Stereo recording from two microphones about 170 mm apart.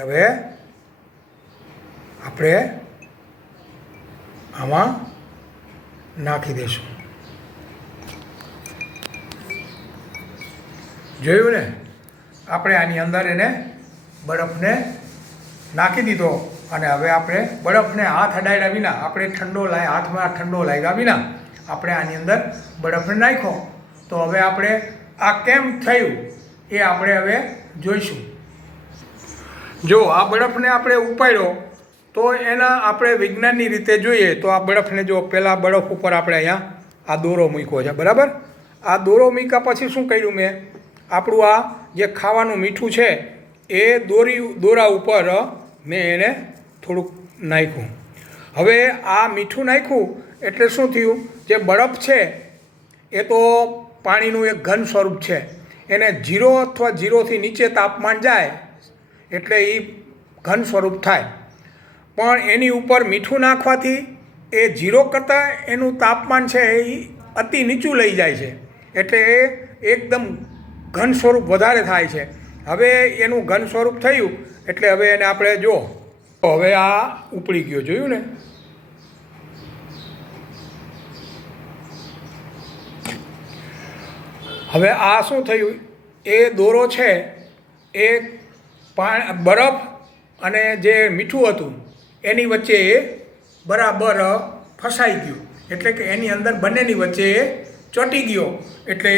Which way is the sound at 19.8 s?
5° right (ahead or behind).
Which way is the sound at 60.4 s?
15° right (ahead or behind).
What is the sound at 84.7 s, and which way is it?
A man's voice, 5° right (ahead or behind).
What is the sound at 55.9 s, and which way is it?
A man's voice, 20° right (ahead or behind).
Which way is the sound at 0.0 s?
5° right (ahead or behind).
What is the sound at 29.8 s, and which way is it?
A man's voice, 10° left (ahead or behind).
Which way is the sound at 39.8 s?
15° right (ahead or behind).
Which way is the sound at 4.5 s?
5° right (ahead or behind).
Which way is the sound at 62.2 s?
15° right (ahead or behind).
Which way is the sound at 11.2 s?
5° right (ahead or behind).